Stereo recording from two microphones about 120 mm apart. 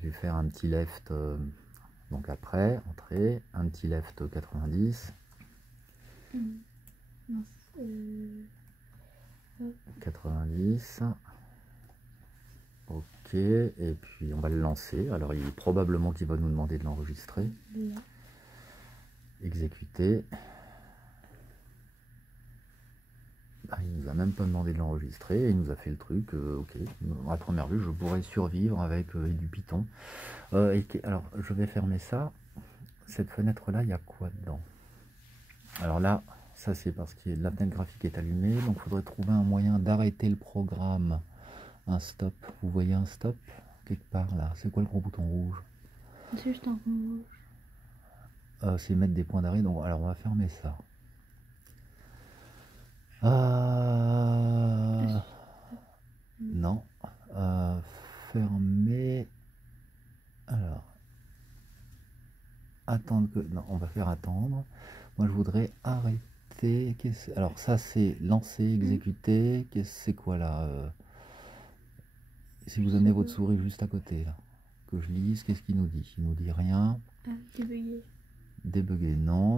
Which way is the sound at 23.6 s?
30° right (ahead or behind).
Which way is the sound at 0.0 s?
30° right (ahead or behind).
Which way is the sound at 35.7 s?
15° right (ahead or behind).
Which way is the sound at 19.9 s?
30° right (ahead or behind).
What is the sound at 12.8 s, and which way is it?
Speech, 25° right (ahead or behind).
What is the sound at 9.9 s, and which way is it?
Speech, 25° right (ahead or behind).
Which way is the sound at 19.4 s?
30° right (ahead or behind).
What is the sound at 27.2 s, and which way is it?
Speech, 5° right (ahead or behind).